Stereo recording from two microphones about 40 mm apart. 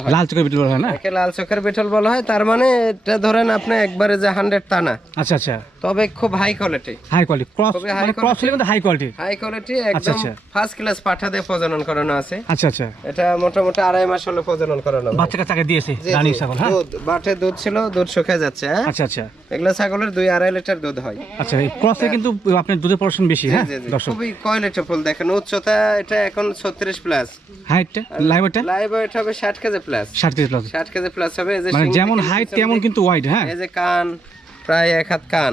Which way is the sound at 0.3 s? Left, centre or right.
Left.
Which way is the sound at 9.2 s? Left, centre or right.
Centre.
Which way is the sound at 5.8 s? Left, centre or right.
Left.